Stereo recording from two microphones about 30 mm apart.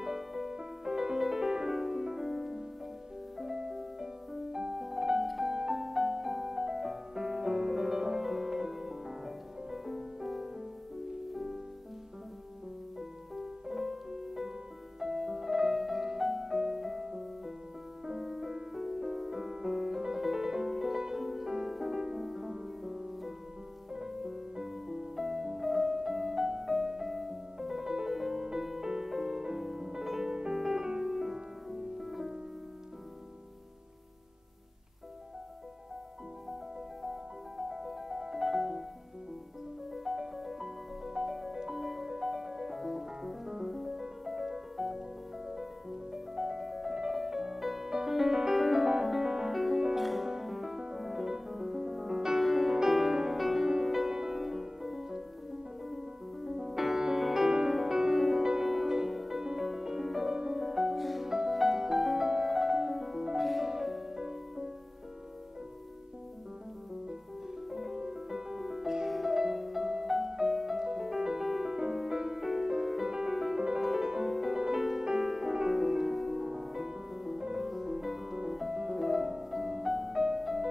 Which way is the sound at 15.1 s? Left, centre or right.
Centre.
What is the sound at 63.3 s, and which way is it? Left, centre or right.
Music, centre.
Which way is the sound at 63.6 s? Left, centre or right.
Centre.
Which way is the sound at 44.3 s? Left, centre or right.
Centre.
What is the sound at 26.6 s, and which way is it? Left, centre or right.
Music, centre.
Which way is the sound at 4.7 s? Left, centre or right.
Centre.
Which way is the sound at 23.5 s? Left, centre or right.
Centre.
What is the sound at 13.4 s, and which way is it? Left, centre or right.
Music, centre.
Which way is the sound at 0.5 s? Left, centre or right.
Centre.